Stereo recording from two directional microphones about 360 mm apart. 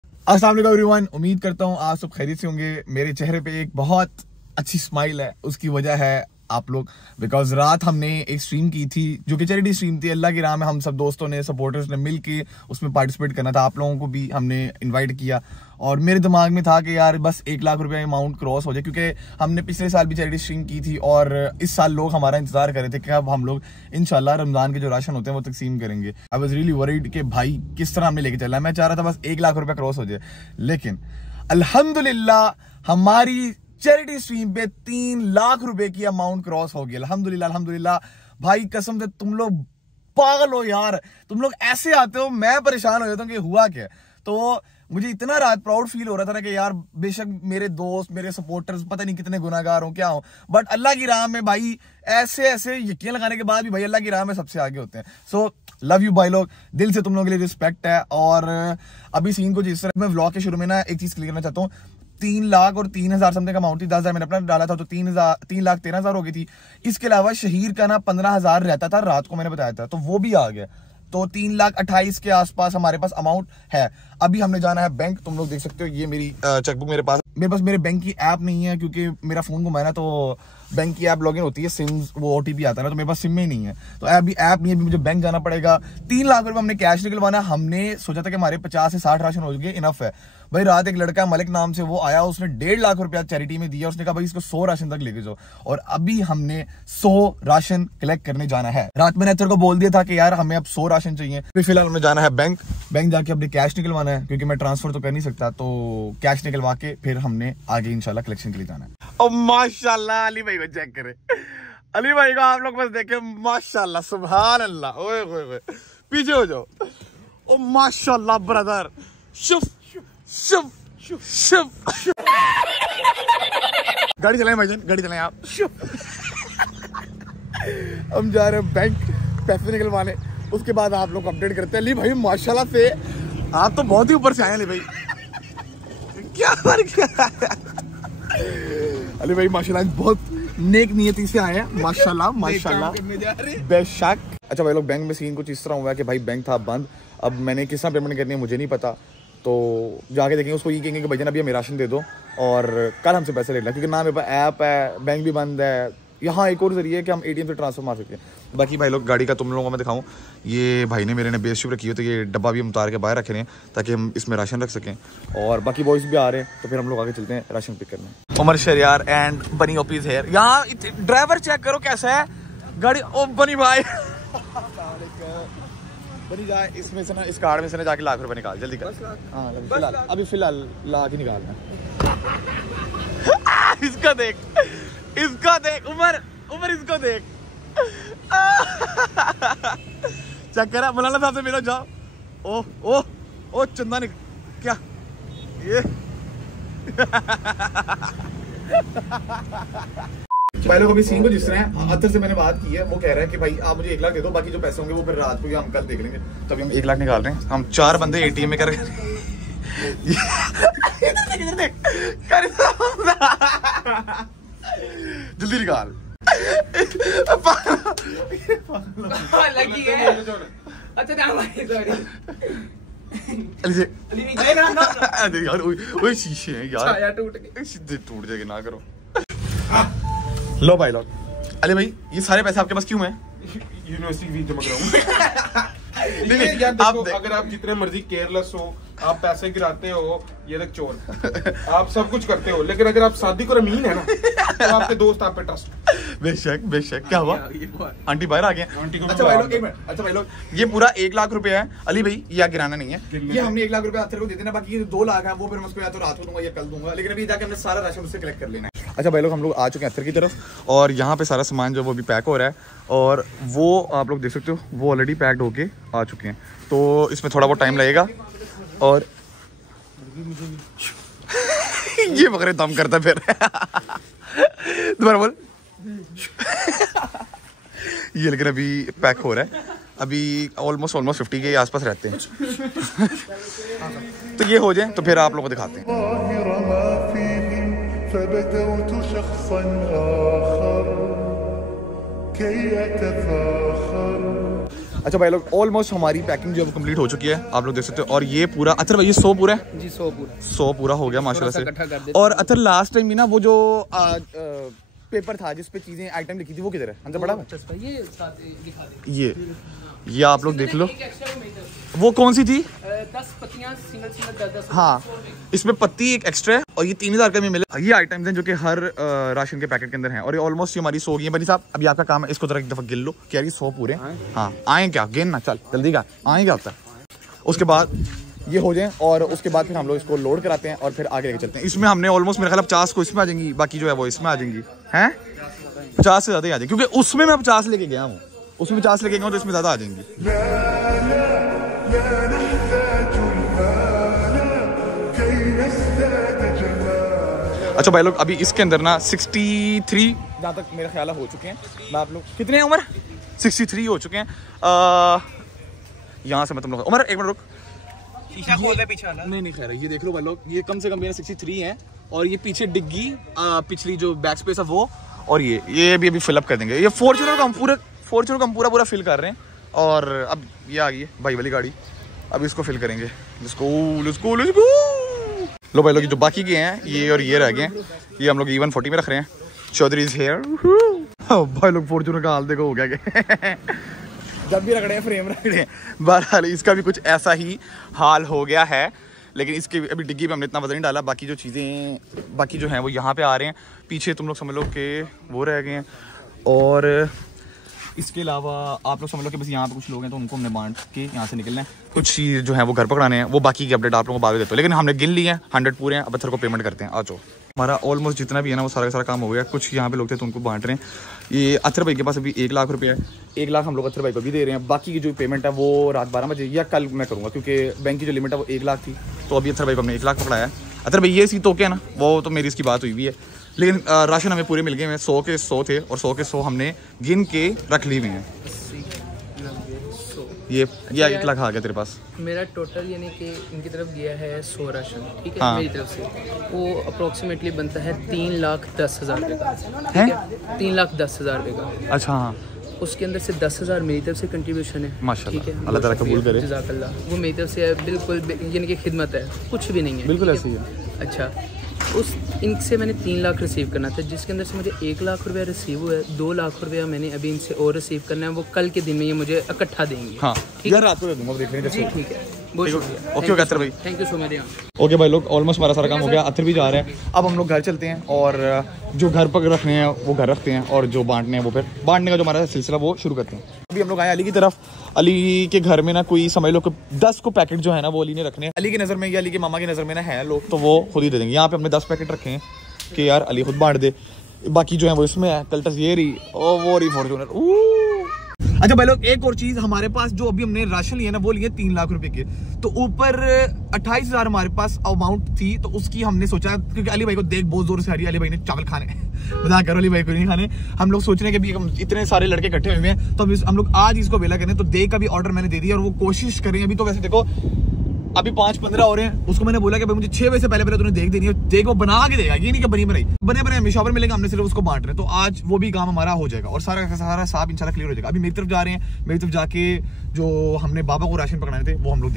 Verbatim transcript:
अस्सलाम वालेकुम एवरीवन, उम्मीद करता हूँ आप सब खैरियत से होंगे। मेरे चेहरे पे एक बहुत अच्छी स्माइल है, उसकी वजह है आप लोग, बिकॉज रात हमने एक स्ट्रीम की थी जो कि चैरिटी स्ट्रीम थी। अल्लाह की राह में हम सब दोस्तों ने, सपोर्टर्स ने मिल के उसमें पार्टिसिपेट करना था। आप लोगों को भी हमने इनवाइट किया और मेरे दिमाग में था कि यार बस एक लाख रुपया अमाउंट क्रॉस हो जाए, क्योंकि हमने पिछले साल भी चैरिटी स्ट्रीम की थी और इस साल लोग हमारा इंतजार कर रहे थे कि अब हम लोग इंशाल्लाह रमजान के जो राशन होते हैं वो तकसीम करेंगे। आई वाज रियली वरीड कि भाई किस तरह हमने लेके चलना है। मैं चाह रहा था बस एक लाख रुपया क्रॉस हो जाए, लेकिन अल्हम्दुलिल्लाह हमारी चैरिटी स्ट्रीम पे तीन लाख रुपए की अमाउंट क्रॉस हो गई। अल्हम्दुलिल्लाह अल्हम्दुलिल्लाह भाई, कसम से तुम लोग पागल हो यार, तुम लोग ऐसे आते हो, मैं परेशान हो जाता हूँ कि हुआ क्या। तो मुझे इतना रात प्राउड फील हो रहा था ना कि यार बेशक मेरे दोस्त, मेरे सपोर्टर्स पता नहीं कितने गुनाहगार हो क्या हो, बट अल्लाह की राह में भाई ऐसे ऐसे यकीन लगाने के बाद भी भाई अल्लाह की राह में सबसे आगे होते हैं। सो लव यू भाई लोग, दिल से तुम लोगों के लिए रिस्पेक्ट है। और अभी सीन को जिस तरह मैं व्लॉग के शुरू में ना एक चीज क्लियर करना चाहता हूँ, तीन लाख और तीन हजार समथिंग अमाउंट थी। दस हजार मैंने अपना डाला था तो तीन हजार तीन लाख तेरह हजार हो गई थी। इसके अलावा शहीर का ना पंद्रह हजार रहता था, रात को मैंने बताया था, तो वो भी आ गया। तो तीन लाख अट्ठाईस के आसपास हमारे पास अमाउंट है। अभी हमने जाना है बैंक। तुम लोग देख सकते हो ये मेरी चेकबुक मेरे पास मेरे पास मेरे बैंक की ऐप नहीं है, क्योंकि मेरा फोन घुमाया ना तो बैंक की ऐप लॉगिन होती है, सिम वो ओटीपी आता है ना, तो मेरे पास सिम में ही नहीं है, तो अभी ऐप नहीं है। अभी मुझे बैंक जाना पड़ेगा। तीन लाख रुपए हमने कैश निकलवाना। हमने सोचा था कि हमारे पचास से साठ राशन हो गए, इनफ है भाई। रात एक लड़का मलिक नाम से वो आया, उसने डेढ़ लाख रुपया चैरिटी में दिया। उसने कहा भाई इसको सौ राशन तक लेके जाओ, और अभी हमने सौ राशन कलेक्ट करने जाना है। रात मैंने अतर को बोल दिया था कि यार हमें अब सौ राशन चाहिए। फिर फिलहाल हमें जाना है बैंक। बैंक जाके अपने कैश निकलवाना है, क्योंकि मैं ट्रांसफर तो कर नहीं सकता, तो कैश निकलवा के फिर हमने आगे इंशाल्लाह कलेक्शन के लिए जाना है। और माशाल्लाह अली भाई को चेक करे, अली भाई को आप लोग बस देखे, माशाल्लाह सुभान अल्लाह। ओए ओए ओए पीछे हो जाओ। ओ माशाल्लाह ब्रदर, शुफ शुफ शुफ शुफ। गाड़ी चलाएं भाईजान, गाड़ी चलाएं आप। हम जा रहे हैं बैंक पैसे निकलवाने, उसके बाद आप लोग अपडेट करते हैं। ली भाई माशाल्लाह से आप तो बहुत ही ऊपर से आए हैं। ली भाई क्या फर्क है। अली भाई माशाल्लाह बहुत नेक नियति से आए हैं, माशाल्लाह माशाल्लाह बेशक। अच्छा भाई लोग, बैंक में सीन कुछ इस तरह हुआ है कि भाई बैंक था बंद। अब मैंने किस तरह पेमेंट करनी है मुझे नहीं पता, तो जाके देखेंगे। उसको ये कहेंगे कि भाईजान अभी हमें राशन दे दो और कल हमसे पैसे ले लेना, क्योंकि ना मेरे पास ऐप है, बैंक भी बंद है। यहाँ एक और जरिए है कि हम एटीएम से ट्रांसफर मार सकते हैं। बाकी भाई लोग गाड़ी का तुम लोगों को मैं दिखाऊं, ये भाई ने मेरे ने बेस शिप रखी हो, तो ये डब्बा भी हम उतार के बाहर रखे हैं ताकि हम इसमें राशन रख सकें। और बाकी बॉयज भी आ रहे हैं, तो फिर हम लोग आगे चलते हैं राशन पिक करने। उमर शरियार एंड बनी ओपीज हेयर। यहाँ ड्राइवर चेक करो कैसा है गाड़ी। ओ बनी भाई बनी जाए, इसमें से ना इस कार्ड में से ना जाके लाख रुपए निकाल जल्दी कर। हाँ फिलहाल अभी फिलहाल लाख ही निकालना। इसका देख, इसका देख उमर, उमर इसको देख। चेक करा, मौलाना साहब से मिलो, जाओ। ओह ओह ओह चंदा निक क्या ये। पहले को भी सीन को जिस तरह अतर से मैंने बात की है, वो कह रहा है कि भाई आप मुझे एक लाख दे दो, बाकी जो पैसे होंगे वो फिर रात को या हम कल देख लेंगे। तो अभी हम एक लाख निकाल रहे हैं। हम चार बंदे एटीएम में कर जल्दी निकाल। लगी है। अच्छा ना भाई सॉरी। यार वो शीशे हैं यार, टूट गए। टूट जाएंगे ना करो। लो भाई लोग, अली भाई ये सारे पैसे आपके पास क्यों हैं? यूनिवर्सिटी फीस जमा कराऊं। नहीं नहीं यार देखो, अगर आप जितने मर्जी केयरलेस हो, आप पैसे गिराते हो, ये तक चोर, आप सब कुछ करते हो, लेकिन अगर आप सादिक और अमीन है ना, तो आपके दोस्त आप पे ट्रस्ट। बेशक बेशक। क्या हुआ? आंटी बाहर आ गए। अच्छा भाई लोग एक मिनट, अच्छा भाई लोग ये पूरा एक लाख रुपए है। अली भाई ये गिराना नहीं है, ये हमने एक लाख रुपए अतर को दे देना, बाकी ये दो लाख है वो फिर मैं उसको या तो रात को दूंगा या कल दूंगा, लेकिन अभी जाके हमने सारा राशन उससे कलेक्ट कर लेना है। अच्छा भाई लोग हम लोग आ चुके हैं अतर की तरफ, और यहाँ पे सारा सामान जो वो भी पैक हो रहा है, और वो आप लोग देख सकते हो वो ऑलरेडी पैक्ड होके आ चुके हैं। तो इसमें थोड़ा बहुत टाइम लगेगा, और मुझे भी ये बकरे दम करता फिर दोबारा बोल ये लेकिन अभी पैक हो रहा है अभी ऑलमोस्ट ऑलमोस्ट फिफ्टी के आसपास रहते हैं तो ये हो जाए तो फिर आप लोगों को दिखाते हैं अच्छा भाई लोग ऑलमोस्ट हमारी पैकिंग जो है कंप्लीट हो चुकी है आप लोग देख सकते हो और ये पूरा अतर भाई ये सौ पूरा है जी सौ पूरा सौ पूरा हो गया माशाल्लाह से और अतर लास्ट टाइम भी ना वो जो आ, आ, पेपर था जिस पे चीजें आइटम लिखी थी वो किधर है अंदर पड़ा है ये दिखा दे ये ये आप लोग देख लो वो कौन सी थी दस पत्तियां सिंगल सिंगल दस हाँ इसमें पत्ती एक एक्स्ट्रा है और ये तीन हजार का में मिले ये आइटम्स हैं जो कि हर राशन के पैकेट के अंदर हैं और ये ऑलमोस्ट ये हमारी सौ गई है बनी साहब अभी आपका काम है इसको जरा एक दफा गिन लो क्या सौ पूरे हाँ आए क्या गिन ना चल जल्दी का आएंगे आप तक उसके बाद ये हो जाए और उसके बाद फिर हम लोग इसको लोड कराते हैं और फिर आगे लेके चलते हैं इसमें हमने ऑलमोस्ट मेरे ख्याल पचास को इसमें आ जाएंगी बाकी जो है वो इसमें आ जाएंगी हैं पचास से ज्यादा ही आ जाएंगी क्योंकि उसमें मैं पचास लेके गया हूँ उसमें पचास लेके गया हूँ तो इसमें ज्यादा आ जाएंगी अच्छा भाई लोग अभी इसके अंदर ना सिक्सटी थ्री जहाँ तक मेरा ख्याल हो चुके हैं मैं आप लोग कितने हैं उमर सिक्सटी थ्री हो चुके हैं यहाँ से मैं तुम लोग उमर एक मिनट रुक शीशा खोल दे पीछे वाला नहीं नहीं खैर ये देख लो भाई लोग ये कम से कम मेरा सिक्सटी थ्री है और ये पीछे डिग्गी पिछली जो बैक स्पेस है वो और ये ये भी अभी फिलअप कर देंगे ये फॉर्च्यूनर का हम पूरा फॉर्च्यूनर का हम पूरा पूरा फिल कर रहे हैं और अब ये आ गई है भाई वाली गाड़ी अब इसको फिल करेंगे let's go let's go let's go लो भाई लोग जो बाकी के हैं ये और ये रह गए हैं ये हम लोग इवन फोर्टी में रख रहे हैं चौधरी इज हेयर भाई लोग फॉर्च्यूनर का हाल देखो हो गया जब भी रख रहे हैं फ्रेम रख रहे हैं बहरहाल इसका भी कुछ ऐसा ही हाल हो गया है लेकिन इसके अभी डिग्गी पे हमने इतना वजन नहीं डाला बाकी जो चीज़ें बाकी जो हैं वो यहाँ पे आ रहे हैं पीछे तुम लोग समझ लो कि वो रह गए हैं और इसके अलावा आप लोग समझ लो कि बस यहाँ पे कुछ लोग हैं तो उनको हमने बांट के यहाँ से निकलना है कुछ चीज़ जो है वो घर पकड़ाने हैं वो बाकी की अपडेट आप लोगों को बाद में देते हो लेकिन हमने गिन लिए हैं हंड्रेड पूरे हैं अब अत्थर को पेमेंट करते हैं आ जाओ हमारा ऑलमोस्ट जितना भी है ना वो सारा का सारा काम हो गया कुछ यहाँ पे लोग थे तो उनको बांट रहे हैं ये अत्थर भाई के पास अभी एक लाख रुपये है एक लाख हम लोग अत्थर भाई को भी दे रहे हैं बाकी की जो पेमेंट है वो रात बारह बजे या कल मैं करूँगा क्योंकि बैंक की जो लिमिट है वो एक लाख थी तो अभी अत्थर भाई को हमने एक लाख पकड़ाया है अत्थर भाई ये सी तो क्या ना वो तो मेरी इसकी बात हुई हुई है लेकिन राशन हमें पूरे मिल गए हैं सौ के सौ थे और सौ के सौ हमने गिन के रख ली हुई हैं ये ये एक लाख आ गया तेरे पास मेरा टोटल यानी कि इनकी तरफ गया है सौ राशन ठीक है हाँ। मेरी तरफ से वो अप्रोक्सीमेटली बनता है तीन लाख दस हज़ार रुपये का ठीक है तीन लाख दस हज़ार रुपये का अच्छा हाँ उसके अंदर से दस हज़ार मेरी तरफ से कंट्रीब्यूशन है माशाल्लाह ठीक है अल्लाह ताला कबूल करे जज़ाकल्लाह वो मेरी तरफ से है बिल्कुल यानी कि खिदमत है कुछ भी नहीं है बिल्कुल ऐसे ही है अच्छा उस इनसे मैंने तीन लाख रिसीव करना था जिसके अंदर से मुझे एक लाख रुपया रिसीव हुआ है दो लाख रुपया मैंने अभी इनसे और रिसीव करना है वो कल के दिन में ये मुझे इकट्ठा देंगे हाँ यार रात को दे दूंगा देख लेंगे जी ठीक है बहुत शुक्रिया ओके ओके अत्थर भाई thank you so much okay भाई लोग ऑलमोस्ट हमारा सारा काम हो गया अत्थर भी जा रहे हैं अब हम लोग घर चलते हैं और जो घर पर रखने हैं वो घर रखते हैं और जो बांटने हैं वो फिर बांटने का जो हमारा सिलसिला वो शुरू करते हैं अभी हम लोग आए अली की तरफ अली के घर में ना कोई समझ लो कि दस को पैकेट जो है ना वो अली ने रखने अली की नज़र में या अली के मामा की नज़र में ना है लोग तो वो खुद ही दे देंगे यहाँ पे हमने दस पैकेट रखे हैं कि यार अली खुद बांट दे बाकी जो है वो इसमें है कल्टस ये रही ओ वो रही फॉर्च्यूनर अच्छा भाई लोग एक और चीज हमारे पास जो अभी हमने राशन लिया ना वो लिए तीन लाख रुपए के तो ऊपर अट्ठाईस हजार हमारे पास अमाउंट थी तो उसकी हमने सोचा क्योंकि अली भाई को देख बहुत जोर से आ रही है अली भाई ने चावल खाने बता करो अली भाई को नहीं खाने हम लोग सोच रहे हैं कि हम इतने सारे लड़के इकट्ठे हुए हैं तो हम लोग आज इसको वेला करें तो देख का भी ऑर्डर मैंने दे दिया और वो कोशिश करें अभी तो वैसे देखो अभी पांच पंद्रह हो रहे हैं उसको मैंने बोला कि भाई मुझे छह बजे से पहले पहले तूने देख देनी है देख वो बना के देगा ये नहीं कि बनी बनाई बने बने हमें शॉपर मिलेगा हमने सिर्फ उसको बांट रहे हैं तो आज वो भी काम हमारा हो जाएगा और सारा का सारा साफ इंशाल्लाह क्लियर हो जाएगा अभी मेरी तरफ जा रहे हैं मेरी तरफ जाके जो हमने बाबा को राशन पकड़ाने थे वो हम लोग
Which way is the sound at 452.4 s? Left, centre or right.
Centre.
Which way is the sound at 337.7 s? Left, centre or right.
Centre.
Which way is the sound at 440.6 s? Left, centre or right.
Centre.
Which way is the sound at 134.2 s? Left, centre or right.
Centre.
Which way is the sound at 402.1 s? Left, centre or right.
Centre.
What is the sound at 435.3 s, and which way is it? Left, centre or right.
Speech, centre.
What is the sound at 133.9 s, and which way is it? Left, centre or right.
Speech, centre.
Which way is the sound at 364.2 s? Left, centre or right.
Centre.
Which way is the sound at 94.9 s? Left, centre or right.
Centre.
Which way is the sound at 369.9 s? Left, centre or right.
Centre.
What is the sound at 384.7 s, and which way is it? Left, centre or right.
Speech, left.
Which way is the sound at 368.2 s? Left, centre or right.
Centre.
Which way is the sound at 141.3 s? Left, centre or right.
Centre.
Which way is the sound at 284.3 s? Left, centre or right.
Centre.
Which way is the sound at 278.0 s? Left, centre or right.
Centre.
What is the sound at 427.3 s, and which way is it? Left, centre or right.
Speech, centre.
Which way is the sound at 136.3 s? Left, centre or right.
Centre.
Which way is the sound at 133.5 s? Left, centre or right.
Centre.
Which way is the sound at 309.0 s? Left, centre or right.
Centre.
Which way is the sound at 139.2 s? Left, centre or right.
Centre.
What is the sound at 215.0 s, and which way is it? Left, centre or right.
Speech, centre.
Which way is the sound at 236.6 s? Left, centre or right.
Centre.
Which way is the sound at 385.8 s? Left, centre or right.
Centre.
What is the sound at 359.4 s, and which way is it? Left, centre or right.
Speech, centre.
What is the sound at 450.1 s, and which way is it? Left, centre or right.
Speech, centre.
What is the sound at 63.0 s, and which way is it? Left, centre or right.
Speech, centre.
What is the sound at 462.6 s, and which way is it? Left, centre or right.
Speech, centre.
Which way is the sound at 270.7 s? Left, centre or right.
Centre.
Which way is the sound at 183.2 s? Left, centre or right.
Centre.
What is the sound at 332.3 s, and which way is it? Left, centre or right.
A man's voice, centre.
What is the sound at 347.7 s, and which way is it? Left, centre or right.
A man's voice, centre.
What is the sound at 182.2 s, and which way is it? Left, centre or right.
Speech, right.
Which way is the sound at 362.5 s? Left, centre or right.
Centre.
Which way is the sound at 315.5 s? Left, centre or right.
Centre.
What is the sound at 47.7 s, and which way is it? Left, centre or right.
Speech, centre.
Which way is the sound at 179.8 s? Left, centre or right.
Centre.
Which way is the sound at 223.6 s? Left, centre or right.
Centre.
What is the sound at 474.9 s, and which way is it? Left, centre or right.
Speech, centre.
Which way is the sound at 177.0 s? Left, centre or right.
Centre.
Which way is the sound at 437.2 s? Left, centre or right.
Centre.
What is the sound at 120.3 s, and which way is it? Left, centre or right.
Speech, centre.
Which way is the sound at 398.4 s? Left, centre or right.
Centre.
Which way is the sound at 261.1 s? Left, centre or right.
Centre.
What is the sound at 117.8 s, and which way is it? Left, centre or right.
A man's voice, centre.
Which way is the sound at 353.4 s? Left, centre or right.
Centre.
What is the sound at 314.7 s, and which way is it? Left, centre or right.
Speech, centre.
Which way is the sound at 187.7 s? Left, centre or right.
Centre.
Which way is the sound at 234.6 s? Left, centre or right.
Centre.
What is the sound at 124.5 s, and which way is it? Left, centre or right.
Speech, centre.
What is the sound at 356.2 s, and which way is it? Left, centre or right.
A man's voice, centre.